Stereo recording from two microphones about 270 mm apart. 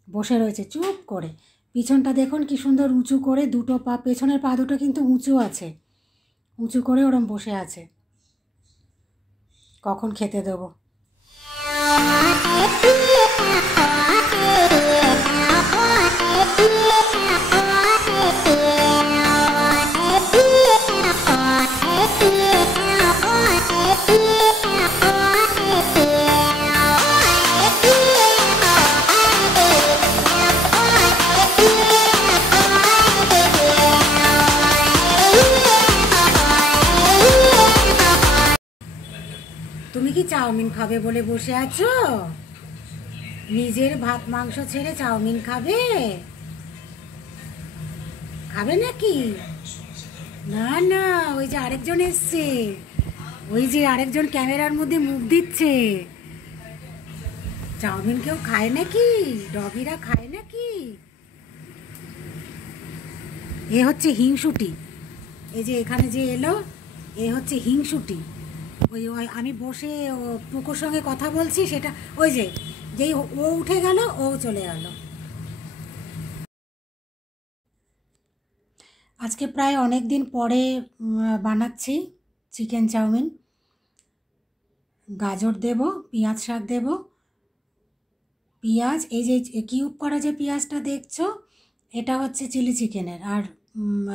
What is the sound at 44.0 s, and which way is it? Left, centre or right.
A woman's voice, left.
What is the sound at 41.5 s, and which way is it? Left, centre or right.
A woman's voice, left.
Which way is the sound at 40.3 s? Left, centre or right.
Left.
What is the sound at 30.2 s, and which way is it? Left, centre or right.
Music, centre.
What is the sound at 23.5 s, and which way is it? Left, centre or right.
Music, centre.